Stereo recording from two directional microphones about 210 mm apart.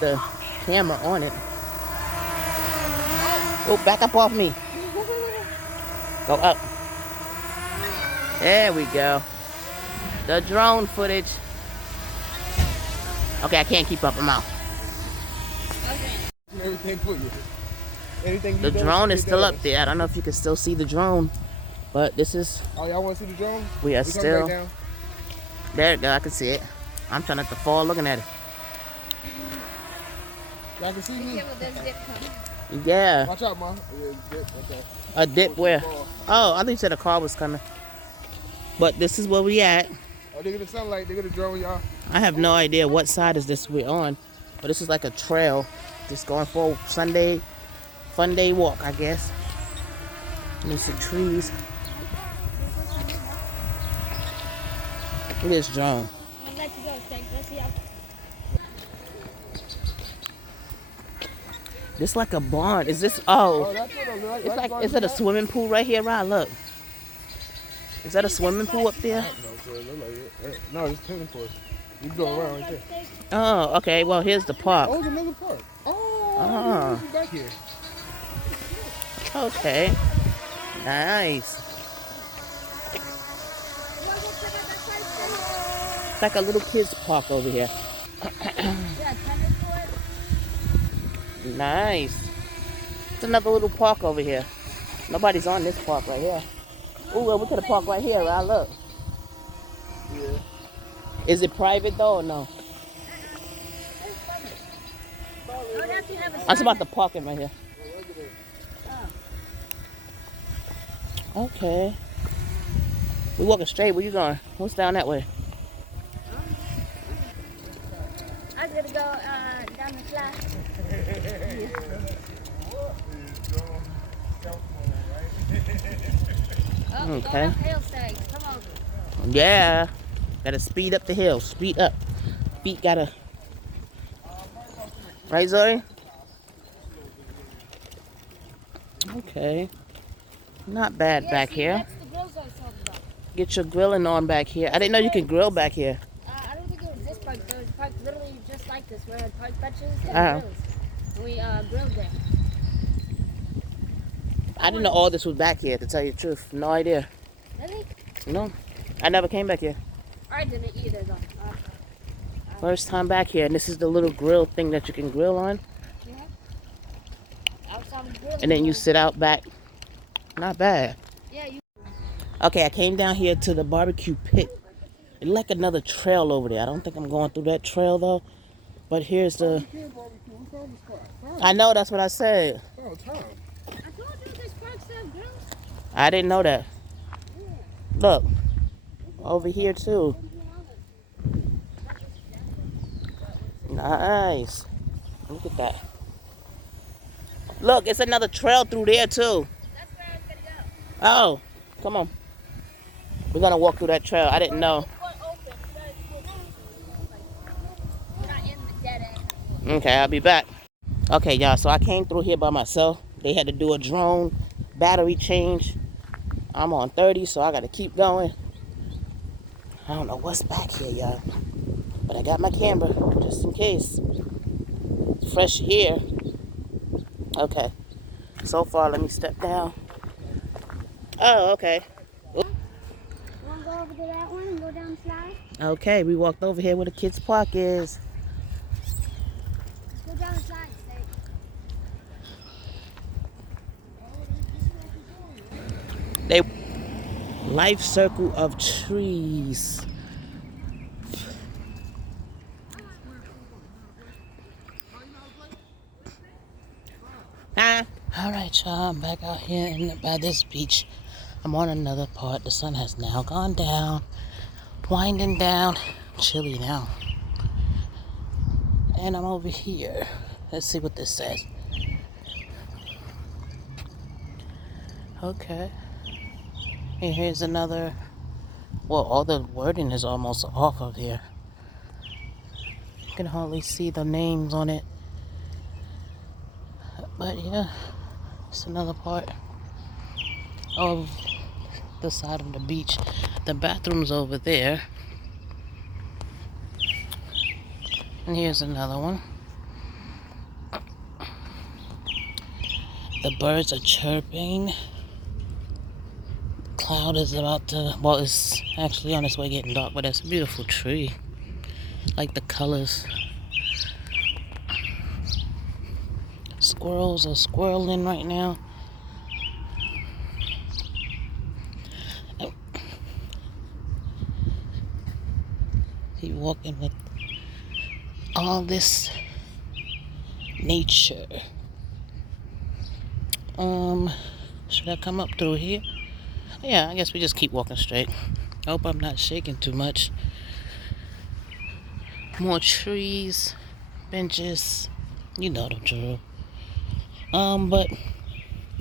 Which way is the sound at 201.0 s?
20° right (ahead or behind).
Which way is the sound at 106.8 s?
25° right (ahead or behind).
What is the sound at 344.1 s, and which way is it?
Speech, 20° right (ahead or behind).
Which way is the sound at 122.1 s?
35° right (ahead or behind).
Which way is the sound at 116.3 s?
40° right (ahead or behind).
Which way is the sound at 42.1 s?
40° right (ahead or behind).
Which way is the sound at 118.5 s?
55° right (ahead or behind).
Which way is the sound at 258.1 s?
15° right (ahead or behind).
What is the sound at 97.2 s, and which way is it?
Speech, 15° right (ahead or behind).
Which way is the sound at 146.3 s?
40° right (ahead or behind).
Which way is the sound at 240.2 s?
40° right (ahead or behind).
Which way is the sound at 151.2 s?
50° right (ahead or behind).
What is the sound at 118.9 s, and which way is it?
Speech, 60° right (ahead or behind).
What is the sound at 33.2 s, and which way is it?
Speech, 25° left (ahead or behind).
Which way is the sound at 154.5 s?
25° right (ahead or behind).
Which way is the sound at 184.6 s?
50° right (ahead or behind).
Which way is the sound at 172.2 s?
10° right (ahead or behind).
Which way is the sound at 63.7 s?
50° left (ahead or behind).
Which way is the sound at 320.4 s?
30° right (ahead or behind).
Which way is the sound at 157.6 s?
40° right (ahead or behind).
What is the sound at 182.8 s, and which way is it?
Speech, 55° right (ahead or behind).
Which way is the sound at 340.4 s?
25° right (ahead or behind).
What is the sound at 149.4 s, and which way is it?
Speech, 60° right (ahead or behind).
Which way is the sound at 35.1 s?
20° right (ahead or behind).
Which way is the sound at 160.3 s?
50° right (ahead or behind).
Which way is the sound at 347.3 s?
35° right (ahead or behind).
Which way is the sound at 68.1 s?
Centre (ahead or behind).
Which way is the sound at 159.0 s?
10° right (ahead or behind).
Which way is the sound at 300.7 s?
10° right (ahead or behind).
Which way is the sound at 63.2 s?
Centre (ahead or behind).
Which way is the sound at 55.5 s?
20° right (ahead or behind).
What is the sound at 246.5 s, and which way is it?
Vehicle, 40° left (ahead or behind).